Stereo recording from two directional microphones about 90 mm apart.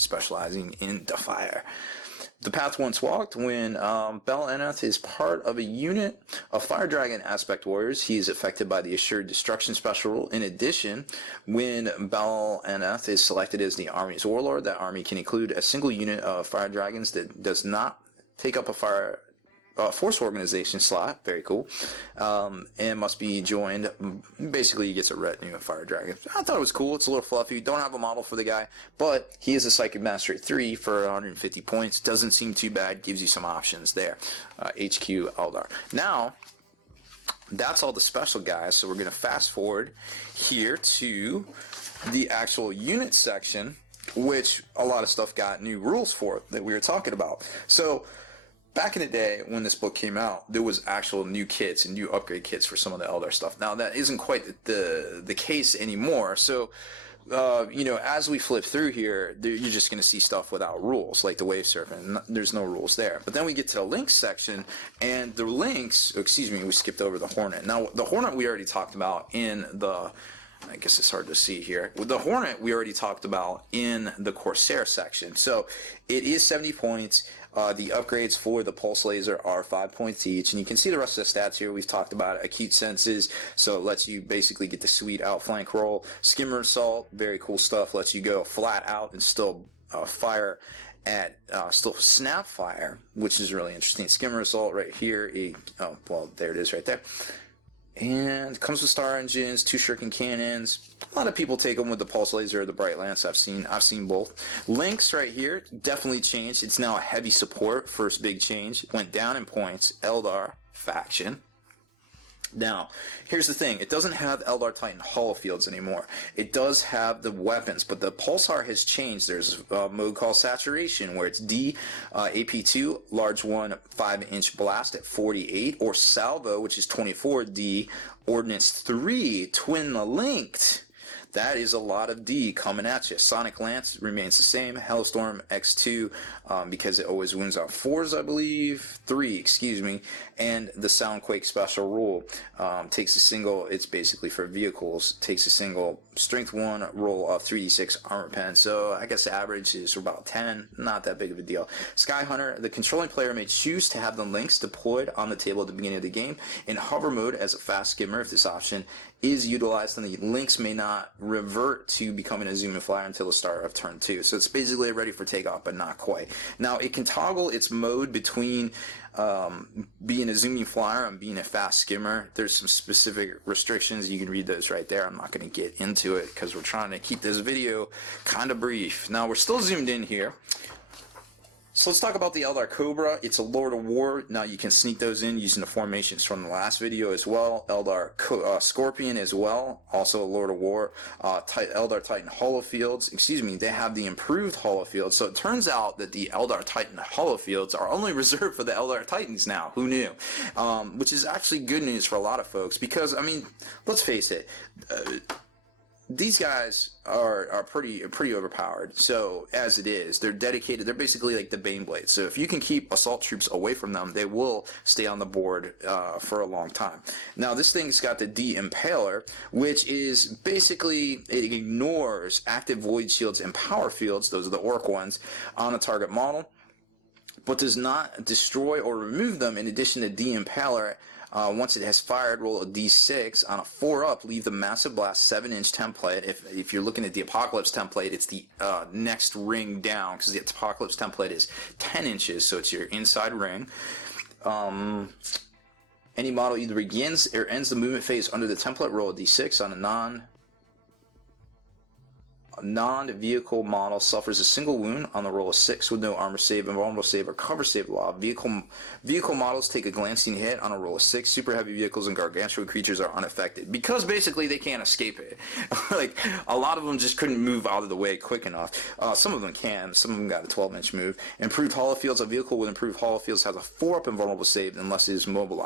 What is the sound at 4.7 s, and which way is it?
Speech, 20° right (ahead or behind).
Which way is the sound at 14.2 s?
25° right (ahead or behind).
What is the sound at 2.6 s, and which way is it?
Speech, 20° right (ahead or behind).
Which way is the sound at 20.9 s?
30° right (ahead or behind).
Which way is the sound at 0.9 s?
60° right (ahead or behind).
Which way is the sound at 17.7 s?
50° right (ahead or behind).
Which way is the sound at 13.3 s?
30° right (ahead or behind).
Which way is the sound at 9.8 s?
40° right (ahead or behind).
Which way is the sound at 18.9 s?
35° right (ahead or behind).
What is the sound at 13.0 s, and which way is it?
Speech, 20° right (ahead or behind).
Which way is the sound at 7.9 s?
20° right (ahead or behind).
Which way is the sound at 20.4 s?
15° right (ahead or behind).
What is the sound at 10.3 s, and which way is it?
Speech, 25° right (ahead or behind).